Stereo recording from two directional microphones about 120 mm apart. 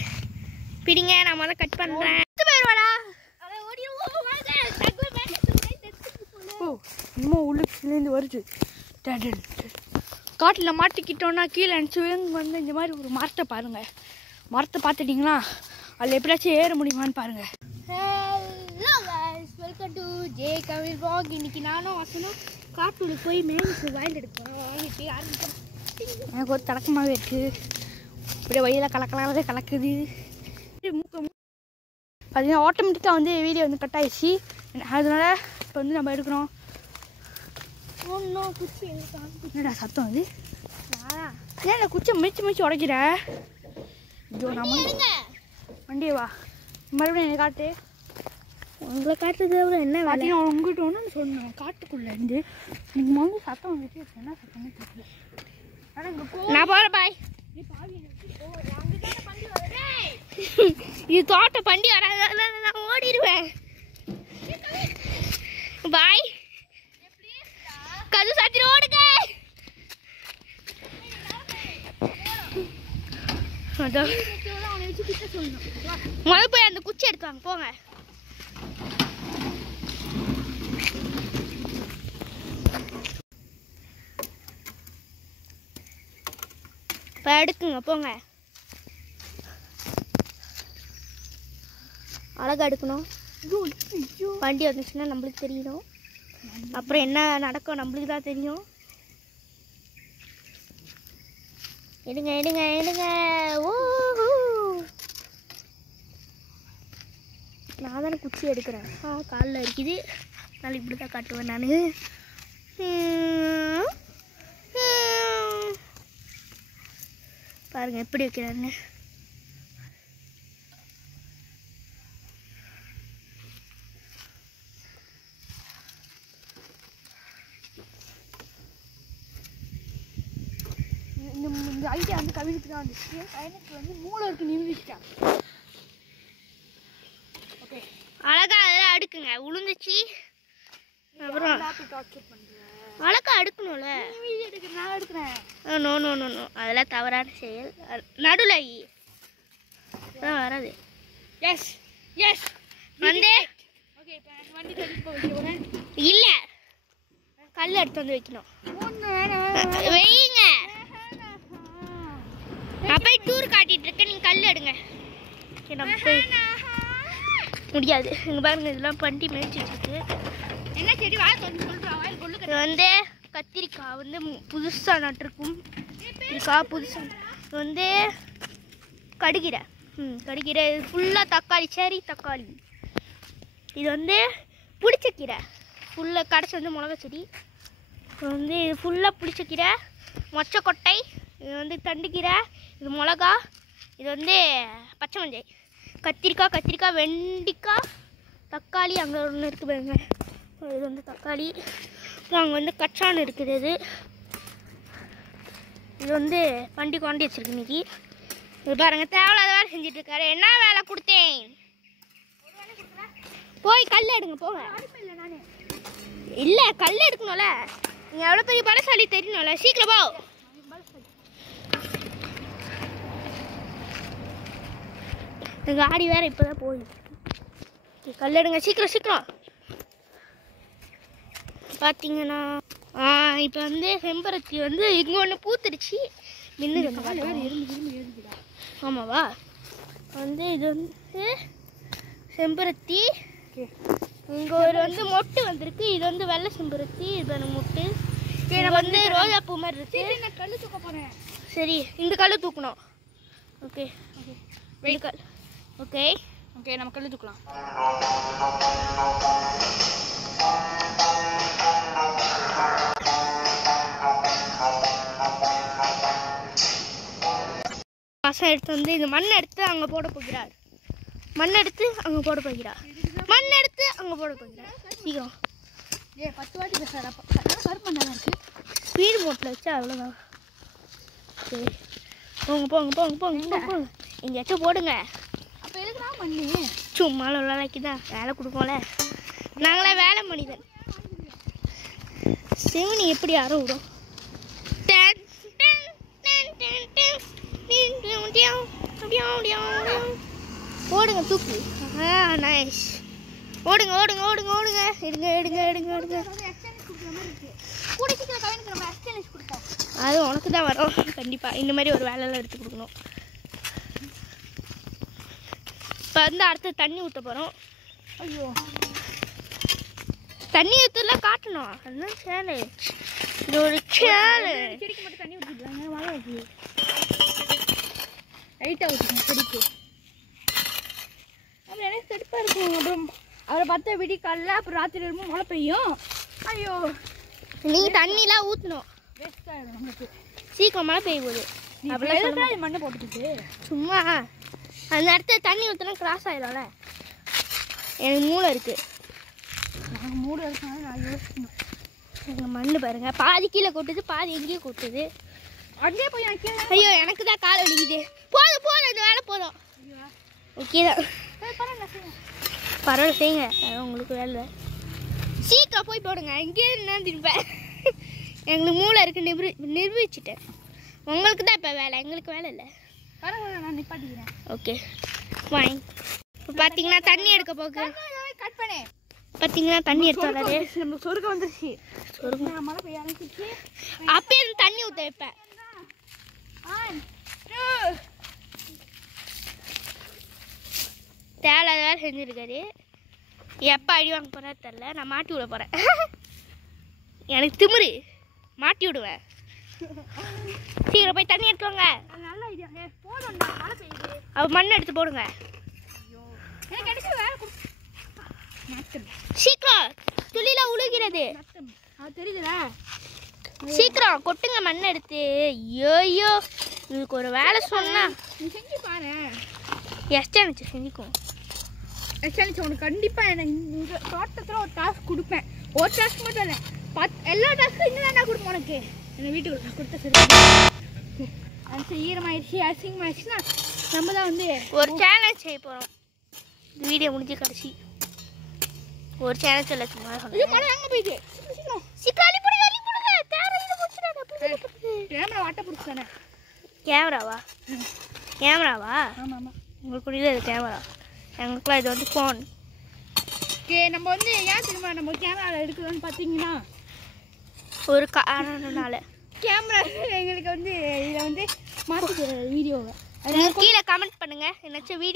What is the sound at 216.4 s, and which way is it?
A child's voice, 55° right (ahead or behind).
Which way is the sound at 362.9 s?
20° right (ahead or behind).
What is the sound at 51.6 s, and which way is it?
Speech, 75° right (ahead or behind).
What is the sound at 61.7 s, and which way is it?
Speech, 30° right (ahead or behind).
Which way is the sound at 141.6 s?
10° left (ahead or behind).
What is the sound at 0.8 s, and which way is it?
Speech, 10° right (ahead or behind).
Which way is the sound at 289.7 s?
30° right (ahead or behind).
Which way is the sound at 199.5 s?
15° right (ahead or behind).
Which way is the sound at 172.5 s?
20° right (ahead or behind).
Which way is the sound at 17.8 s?
25° right (ahead or behind).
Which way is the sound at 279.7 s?
20° right (ahead or behind).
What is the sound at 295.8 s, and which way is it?
Child singing, 40° right (ahead or behind).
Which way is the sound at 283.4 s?
Centre (ahead or behind).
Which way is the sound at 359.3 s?
45° right (ahead or behind).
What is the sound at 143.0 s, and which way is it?
A child's voice, 25° left (ahead or behind).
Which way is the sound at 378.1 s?
Centre (ahead or behind).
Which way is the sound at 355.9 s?
30° left (ahead or behind).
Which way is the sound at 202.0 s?
15° right (ahead or behind).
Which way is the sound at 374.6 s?
30° right (ahead or behind).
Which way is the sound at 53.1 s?
40° right (ahead or behind).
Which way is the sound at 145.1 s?
15° right (ahead or behind).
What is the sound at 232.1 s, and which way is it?
Speech, 10° right (ahead or behind).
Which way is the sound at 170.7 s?
40° right (ahead or behind).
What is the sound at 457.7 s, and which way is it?
A child's voice, 10° right (ahead or behind).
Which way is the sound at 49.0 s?
50° right (ahead or behind).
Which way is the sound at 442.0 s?
15° right (ahead or behind).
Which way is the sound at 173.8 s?
5° left (ahead or behind).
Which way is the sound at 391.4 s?
25° right (ahead or behind).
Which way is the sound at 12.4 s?
25° left (ahead or behind).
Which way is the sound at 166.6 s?
50° right (ahead or behind).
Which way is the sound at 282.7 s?
30° right (ahead or behind).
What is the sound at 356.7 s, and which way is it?
A child's voice, 35° right (ahead or behind).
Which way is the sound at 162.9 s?
10° right (ahead or behind).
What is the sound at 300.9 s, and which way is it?
Speech, 35° right (ahead or behind).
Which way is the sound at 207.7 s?
40° right (ahead or behind).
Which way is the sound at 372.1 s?
30° right (ahead or behind).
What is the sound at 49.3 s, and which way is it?
Speech, 70° right (ahead or behind).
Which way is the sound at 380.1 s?
15° left (ahead or behind).